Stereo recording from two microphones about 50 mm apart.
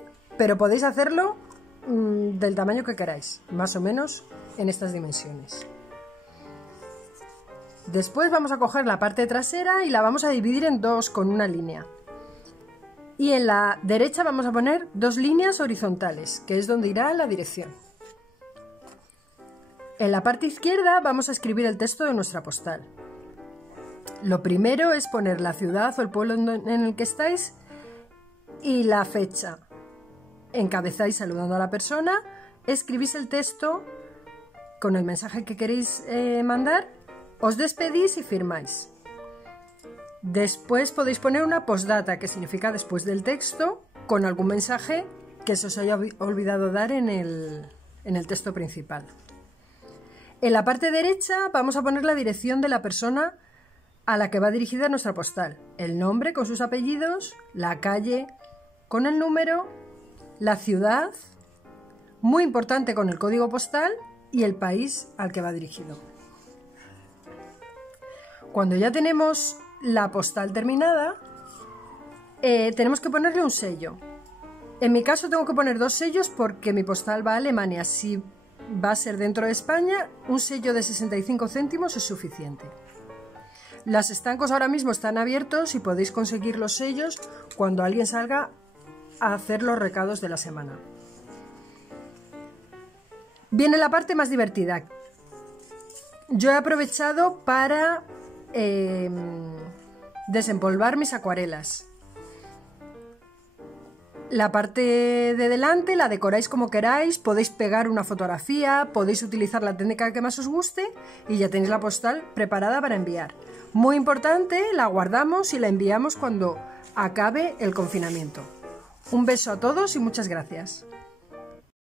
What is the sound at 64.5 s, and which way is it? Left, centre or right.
Speech, left.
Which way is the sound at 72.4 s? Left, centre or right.
Left.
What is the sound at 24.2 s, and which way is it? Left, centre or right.
Speech, left.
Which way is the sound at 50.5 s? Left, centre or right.
Left.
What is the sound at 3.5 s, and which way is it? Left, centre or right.
Speech, left.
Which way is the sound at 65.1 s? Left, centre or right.
Left.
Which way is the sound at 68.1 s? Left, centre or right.
Left.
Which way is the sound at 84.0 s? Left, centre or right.
Left.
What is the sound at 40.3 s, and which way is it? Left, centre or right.
Speech, left.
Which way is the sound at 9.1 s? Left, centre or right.
Left.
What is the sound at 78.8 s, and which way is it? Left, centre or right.
Speech, centre.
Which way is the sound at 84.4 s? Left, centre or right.
Centre.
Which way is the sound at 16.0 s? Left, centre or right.
Left.